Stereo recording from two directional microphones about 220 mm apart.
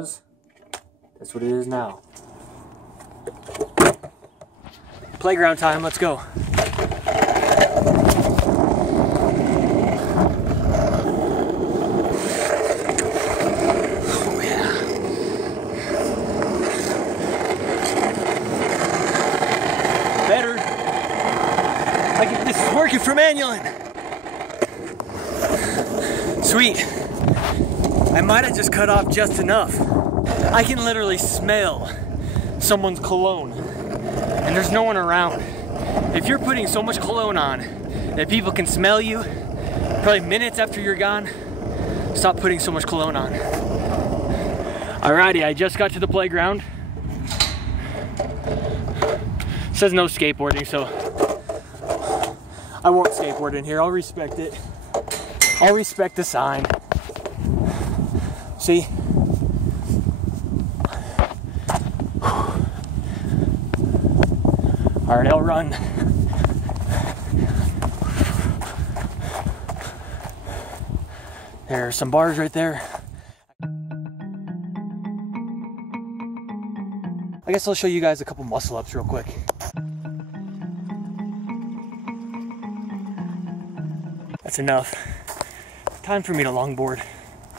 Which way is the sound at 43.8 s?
15° right (ahead or behind).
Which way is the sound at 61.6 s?
Centre (ahead or behind).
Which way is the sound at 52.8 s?
15° right (ahead or behind).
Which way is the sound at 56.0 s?
5° right (ahead or behind).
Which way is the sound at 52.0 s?
15° right (ahead or behind).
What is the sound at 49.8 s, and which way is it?
Speech, 10° left (ahead or behind).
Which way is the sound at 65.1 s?
5° left (ahead or behind).